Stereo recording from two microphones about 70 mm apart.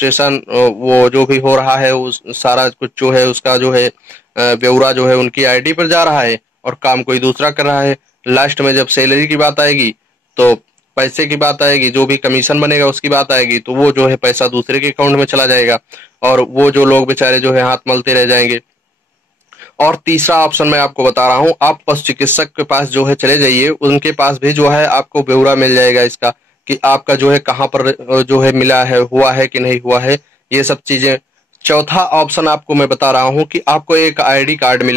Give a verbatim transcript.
Registration वो जो भी हो रहा है उस सारा कुछ जो है उसका जो है ब्यौरा जो है उनकी आईडी पर जा रहा है और काम कोई दूसरा कर रहा है। लास्ट में जब सैलरी की बात आएगी तो पैसे की बात आएगी, जो भी कमीशन बनेगा उसकी बात आएगी तो वो जो है पैसा दूसरे के अकाउंट में चला जाएगा और वो जो लोग बेचारे जो है हाथ मलते रह जाएंगे। और तीसरा ऑप्शन मैं आपको बता रहा हूँ, आप पशु चिकित्सक के पास जो है चले जाइए, उनके पास भी जो है आपको ब्यौरा मिल जाएगा इसका कि आपका जो है कहाँ पर जो है मिला है, हुआ है कि नहीं हुआ है, ये सब चीजें। चौथा ऑप्शन आपको मैं बता रहा हूँ कि आपको एक आईडी कार्ड मिले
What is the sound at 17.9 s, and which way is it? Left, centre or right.
A man's voice, right.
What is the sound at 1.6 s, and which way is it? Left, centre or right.
Speech, right.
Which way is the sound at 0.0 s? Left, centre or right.
Right.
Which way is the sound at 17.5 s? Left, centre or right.
Right.